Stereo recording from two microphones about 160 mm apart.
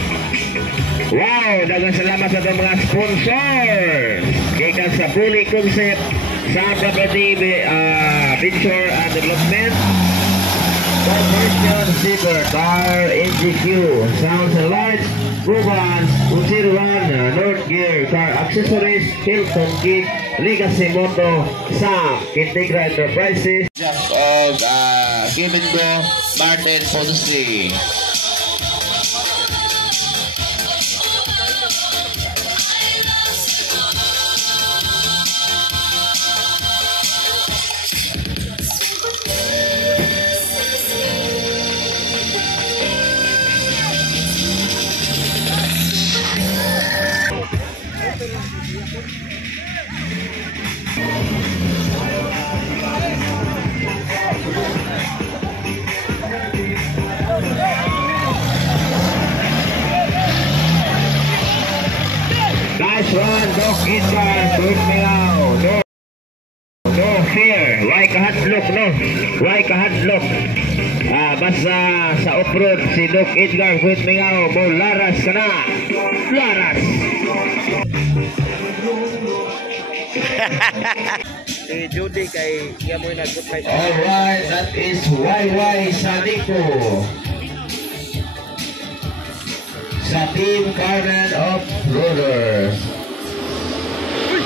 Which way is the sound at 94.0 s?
5° left (ahead or behind).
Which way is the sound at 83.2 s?
90° left.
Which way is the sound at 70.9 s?
85° left.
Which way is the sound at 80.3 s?
Centre (ahead or behind).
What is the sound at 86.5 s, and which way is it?
Speech, 55° left (ahead or behind).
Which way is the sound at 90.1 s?
90° left.